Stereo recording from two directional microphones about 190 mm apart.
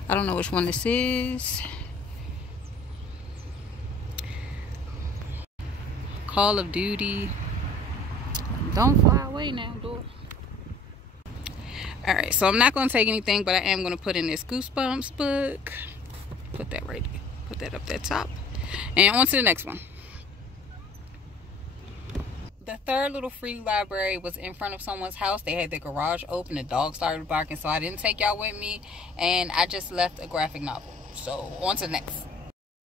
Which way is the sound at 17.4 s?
5° right (ahead or behind).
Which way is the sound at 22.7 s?
5° right (ahead or behind).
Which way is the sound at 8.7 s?
15° right (ahead or behind).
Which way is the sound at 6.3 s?
5° right (ahead or behind).